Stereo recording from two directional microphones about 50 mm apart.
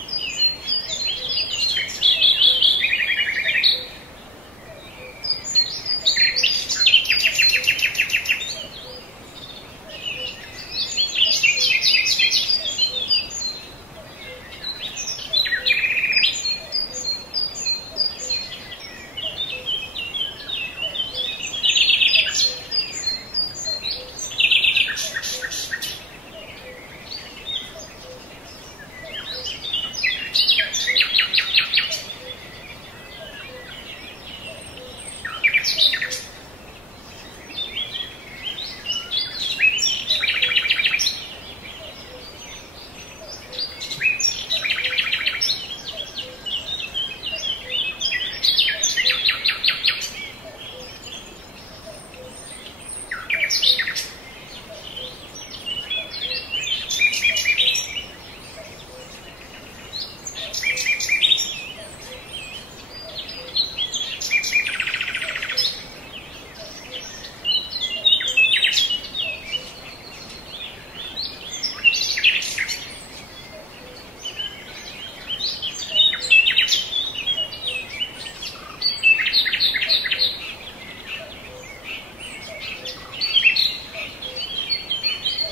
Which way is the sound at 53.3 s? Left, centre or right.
Centre.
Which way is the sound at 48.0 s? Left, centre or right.
Centre.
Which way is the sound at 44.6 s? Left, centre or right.
Centre.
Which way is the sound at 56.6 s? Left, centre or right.
Centre.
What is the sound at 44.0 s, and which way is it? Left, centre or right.
Chirp, centre.